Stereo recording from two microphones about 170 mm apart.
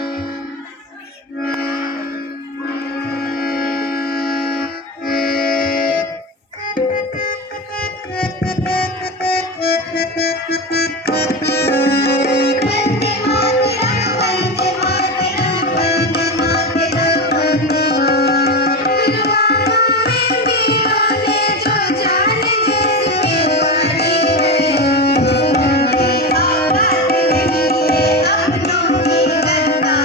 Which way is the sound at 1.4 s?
65° left (ahead or behind).